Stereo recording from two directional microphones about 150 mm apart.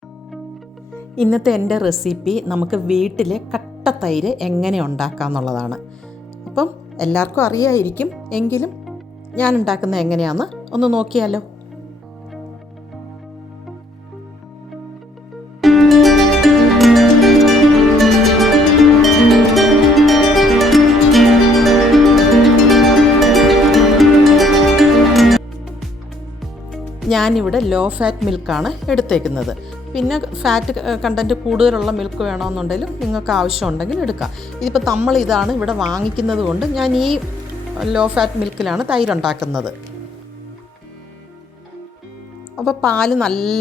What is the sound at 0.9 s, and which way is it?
A woman's voice, 5° left (ahead or behind).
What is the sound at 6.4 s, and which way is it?
Music, centre (ahead or behind).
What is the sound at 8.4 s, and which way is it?
A woman's voice, 15° left (ahead or behind).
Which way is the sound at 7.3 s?
20° left (ahead or behind).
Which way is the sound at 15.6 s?
Centre (ahead or behind).